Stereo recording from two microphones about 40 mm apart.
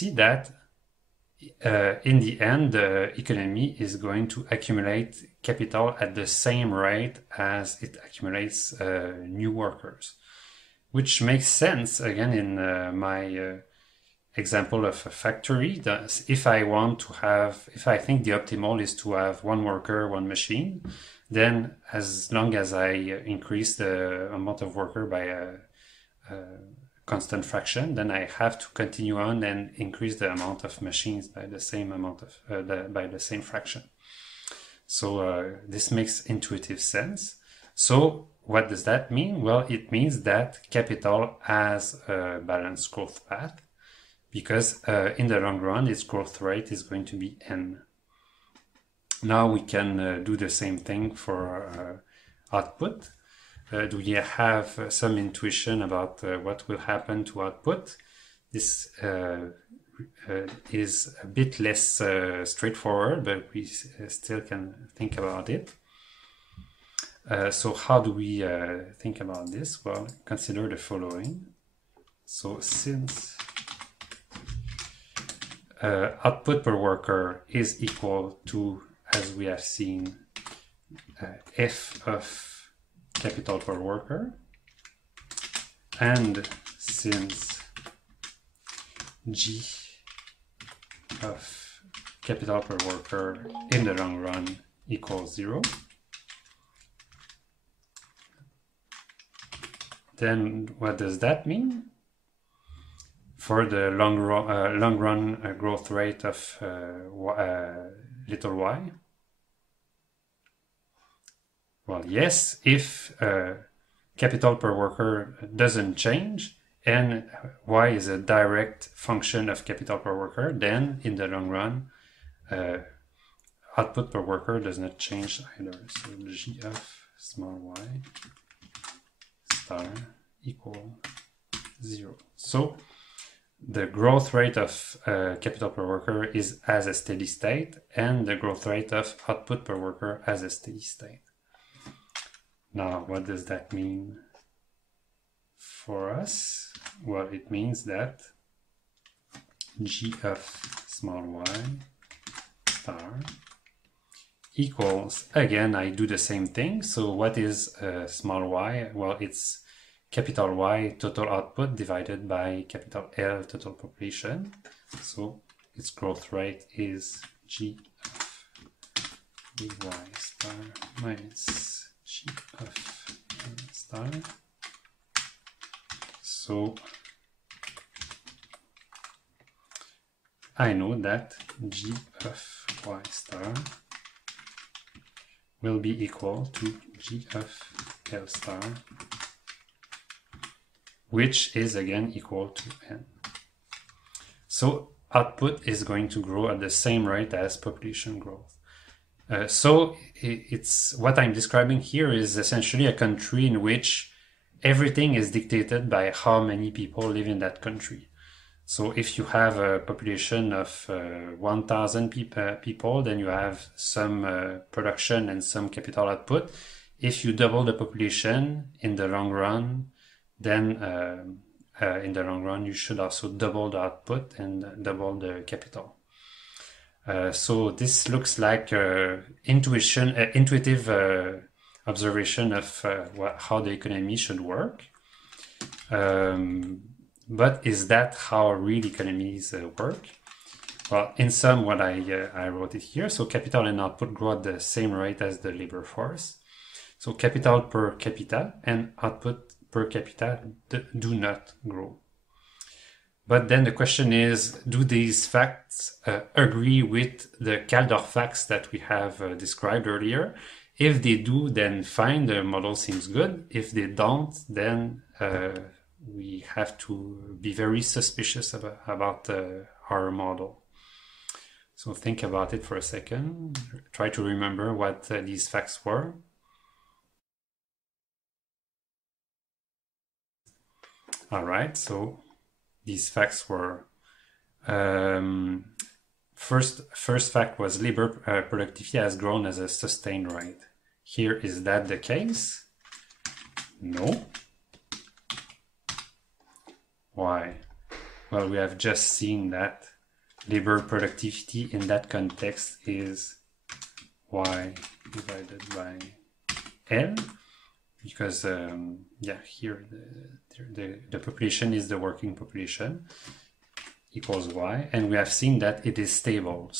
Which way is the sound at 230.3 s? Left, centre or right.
Right.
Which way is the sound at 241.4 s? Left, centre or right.
Centre.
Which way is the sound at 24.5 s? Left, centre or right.
Right.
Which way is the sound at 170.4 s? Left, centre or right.
Centre.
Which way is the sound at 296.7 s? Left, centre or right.
Centre.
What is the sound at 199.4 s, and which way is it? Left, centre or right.
Speech, centre.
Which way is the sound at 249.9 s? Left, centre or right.
Centre.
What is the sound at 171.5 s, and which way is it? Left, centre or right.
Computer keyboard, right.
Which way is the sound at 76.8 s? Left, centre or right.
Centre.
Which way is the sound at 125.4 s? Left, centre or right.
Centre.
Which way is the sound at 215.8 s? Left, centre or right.
Centre.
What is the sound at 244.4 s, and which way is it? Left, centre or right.
Speech, right.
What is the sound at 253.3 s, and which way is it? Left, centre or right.
Speech, centre.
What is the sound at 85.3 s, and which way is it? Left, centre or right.
Computer keyboard, centre.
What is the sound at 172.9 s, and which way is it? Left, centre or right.
Typing, right.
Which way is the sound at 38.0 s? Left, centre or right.
Centre.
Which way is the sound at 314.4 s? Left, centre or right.
Centre.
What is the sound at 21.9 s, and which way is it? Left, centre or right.
Speech, right.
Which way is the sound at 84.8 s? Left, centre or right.
Centre.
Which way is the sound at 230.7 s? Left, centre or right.
Centre.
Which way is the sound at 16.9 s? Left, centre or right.
Right.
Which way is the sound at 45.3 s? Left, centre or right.
Centre.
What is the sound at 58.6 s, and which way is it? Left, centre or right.
Speech, centre.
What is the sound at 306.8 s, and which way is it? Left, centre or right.
Speech, centre.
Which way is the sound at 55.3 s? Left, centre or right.
Centre.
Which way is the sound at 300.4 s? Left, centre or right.
Centre.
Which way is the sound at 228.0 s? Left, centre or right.
Centre.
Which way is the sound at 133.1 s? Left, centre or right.
Right.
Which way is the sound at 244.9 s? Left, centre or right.
Centre.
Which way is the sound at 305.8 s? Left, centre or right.
Centre.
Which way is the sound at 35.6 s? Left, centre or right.
Right.